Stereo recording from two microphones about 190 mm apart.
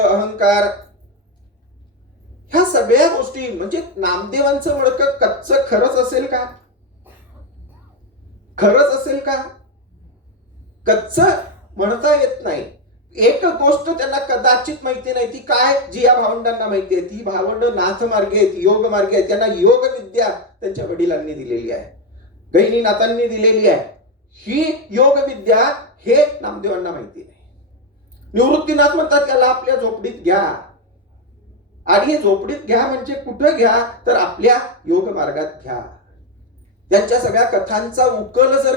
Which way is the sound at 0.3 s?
45° right (ahead or behind).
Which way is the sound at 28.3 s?
45° right (ahead or behind).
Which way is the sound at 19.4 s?
45° right (ahead or behind).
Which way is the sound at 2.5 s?
45° right (ahead or behind).